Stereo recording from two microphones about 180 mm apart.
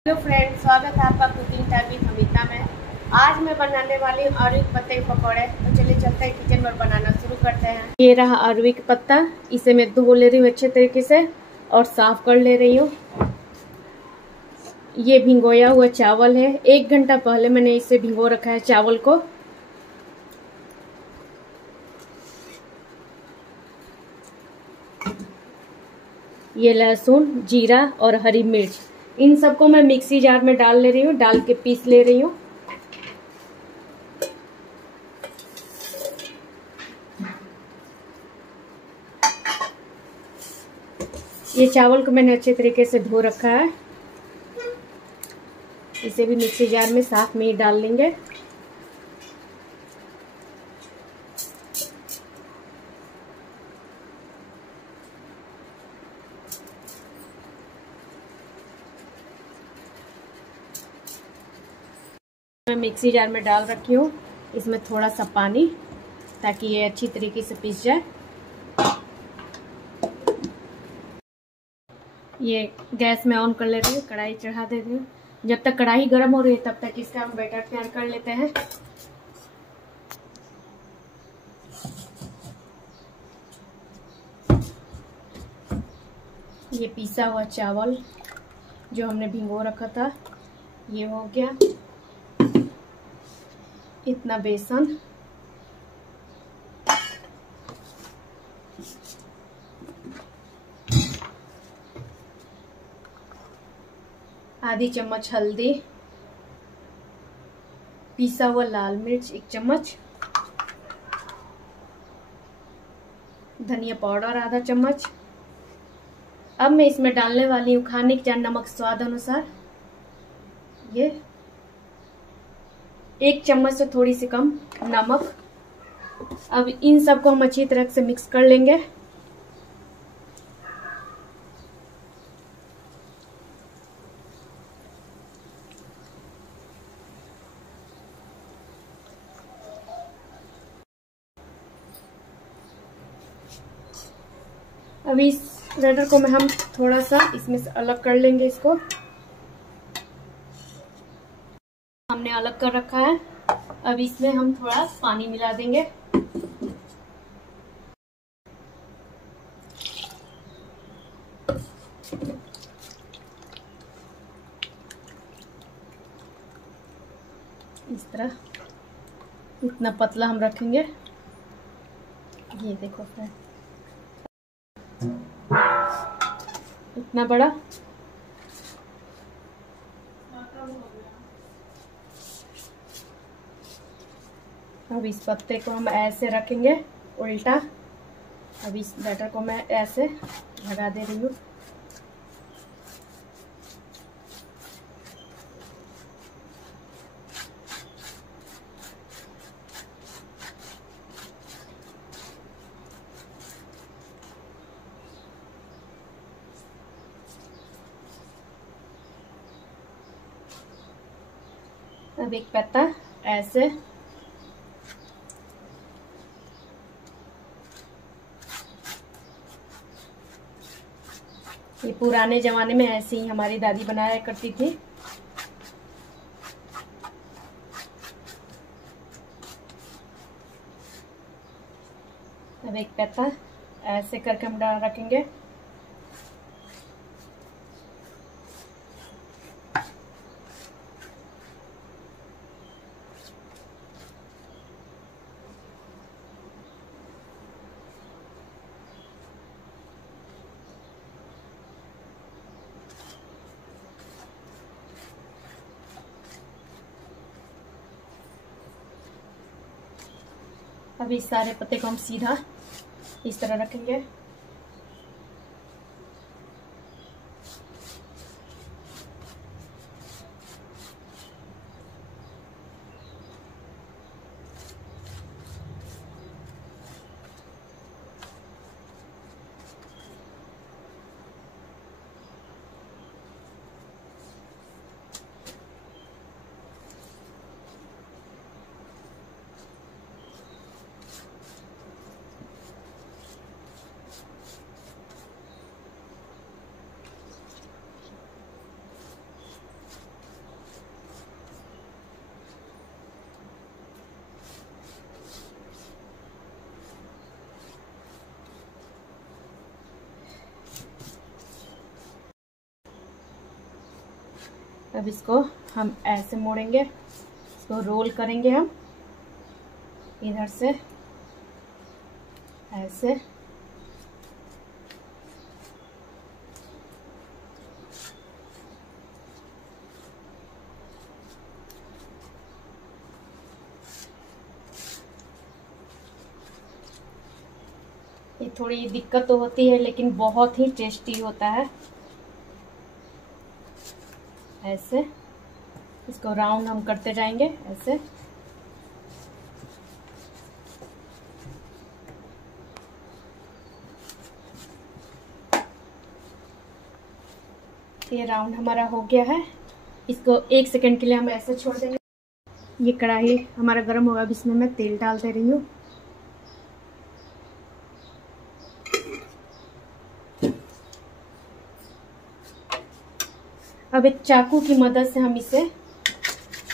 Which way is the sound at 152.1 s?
30° right (ahead or behind).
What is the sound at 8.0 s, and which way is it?
A woman's voice, 5° right (ahead or behind).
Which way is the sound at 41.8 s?
35° right (ahead or behind).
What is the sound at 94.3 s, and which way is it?
A woman's voice, 30° right (ahead or behind).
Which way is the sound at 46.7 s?
30° right (ahead or behind).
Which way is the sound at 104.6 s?
20° right (ahead or behind).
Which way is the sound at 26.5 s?
30° right (ahead or behind).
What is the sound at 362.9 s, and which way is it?
A woman's voice, 10° right (ahead or behind).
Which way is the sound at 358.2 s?
35° right (ahead or behind).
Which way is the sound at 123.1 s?
15° right (ahead or behind).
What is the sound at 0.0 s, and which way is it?
A woman's voice, 15° right (ahead or behind).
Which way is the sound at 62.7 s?
25° right (ahead or behind).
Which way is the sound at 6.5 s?
15° right (ahead or behind).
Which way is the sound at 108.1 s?
20° right (ahead or behind).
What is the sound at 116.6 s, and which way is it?
A woman's voice, 20° right (ahead or behind).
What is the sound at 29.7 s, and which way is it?
A woman's voice, 35° right (ahead or behind).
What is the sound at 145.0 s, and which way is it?
A woman's voice, 25° right (ahead or behind).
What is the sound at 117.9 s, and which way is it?
A woman's voice, 20° right (ahead or behind).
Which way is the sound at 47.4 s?
25° right (ahead or behind).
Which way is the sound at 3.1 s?
15° right (ahead or behind).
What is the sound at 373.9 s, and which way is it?
A woman's voice, 15° right (ahead or behind).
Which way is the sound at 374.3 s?
25° right (ahead or behind).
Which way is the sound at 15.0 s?
25° right (ahead or behind).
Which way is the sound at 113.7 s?
20° right (ahead or behind).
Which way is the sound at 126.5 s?
30° right (ahead or behind).